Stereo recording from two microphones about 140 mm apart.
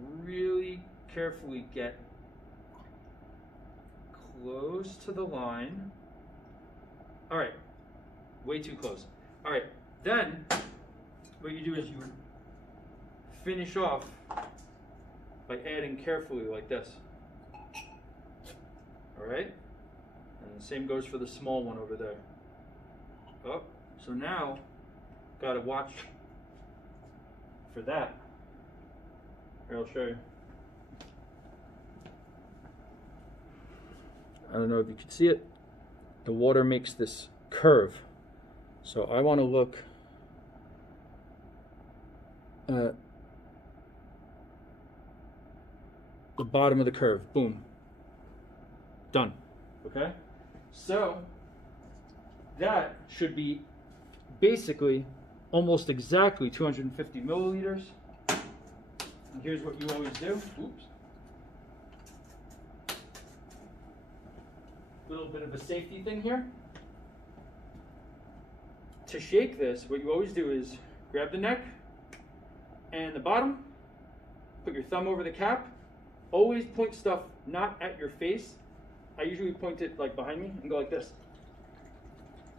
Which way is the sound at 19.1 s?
10° left (ahead or behind).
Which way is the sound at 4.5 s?
5° left (ahead or behind).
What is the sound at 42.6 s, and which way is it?
Speech, 35° left (ahead or behind).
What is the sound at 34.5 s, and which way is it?
Speech, 30° left (ahead or behind).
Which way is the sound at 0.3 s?
5° left (ahead or behind).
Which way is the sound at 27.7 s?
Centre (ahead or behind).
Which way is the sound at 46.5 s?
35° left (ahead or behind).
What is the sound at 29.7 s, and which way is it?
Speech, 5° left (ahead or behind).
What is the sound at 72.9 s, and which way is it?
Speech, 5° left (ahead or behind).